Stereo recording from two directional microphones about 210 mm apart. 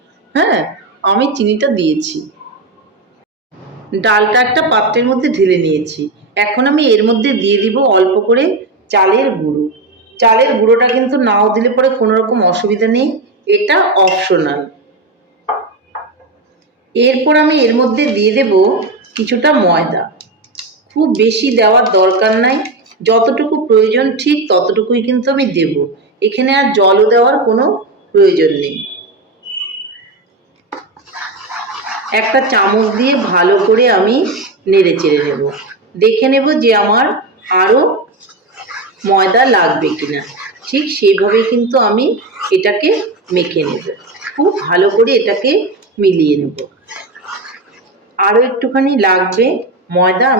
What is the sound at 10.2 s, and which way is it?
A woman's voice, 55° right (ahead or behind).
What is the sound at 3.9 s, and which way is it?
A woman's voice, 55° right (ahead or behind).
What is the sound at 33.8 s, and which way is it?
Speech, 50° right (ahead or behind).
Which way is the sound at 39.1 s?
50° right (ahead or behind).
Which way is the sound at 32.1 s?
50° right (ahead or behind).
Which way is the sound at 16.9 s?
55° right (ahead or behind).